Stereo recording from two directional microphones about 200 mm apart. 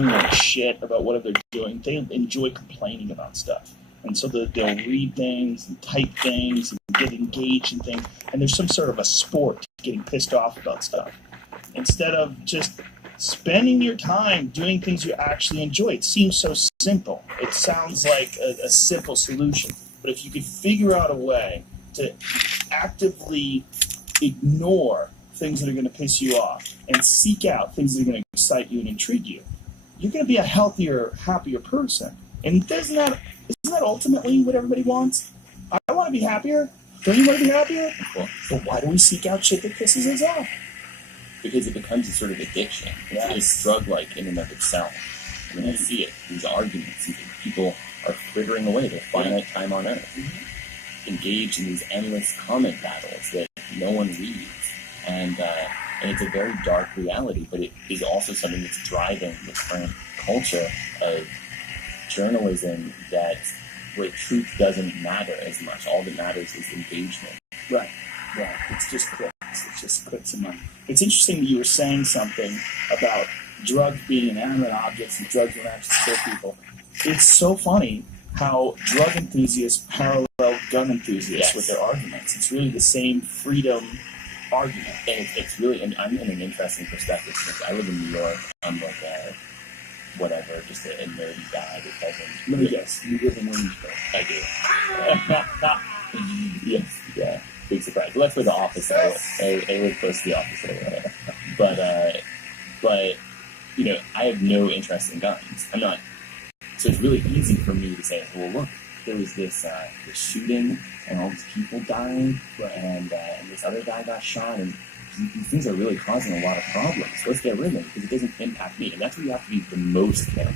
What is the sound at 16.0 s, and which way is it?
Speech, 5° right (ahead or behind).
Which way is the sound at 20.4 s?
35° left (ahead or behind).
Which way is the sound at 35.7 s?
30° left (ahead or behind).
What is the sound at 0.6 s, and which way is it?
Speech, 35° left (ahead or behind).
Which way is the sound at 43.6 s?
35° left (ahead or behind).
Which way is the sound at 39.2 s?
35° left (ahead or behind).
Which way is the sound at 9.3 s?
35° left (ahead or behind).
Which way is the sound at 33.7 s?
35° left (ahead or behind).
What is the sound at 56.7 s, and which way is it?
Speech, 45° left (ahead or behind).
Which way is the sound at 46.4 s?
35° left (ahead or behind).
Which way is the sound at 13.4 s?
40° left (ahead or behind).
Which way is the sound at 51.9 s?
35° left (ahead or behind).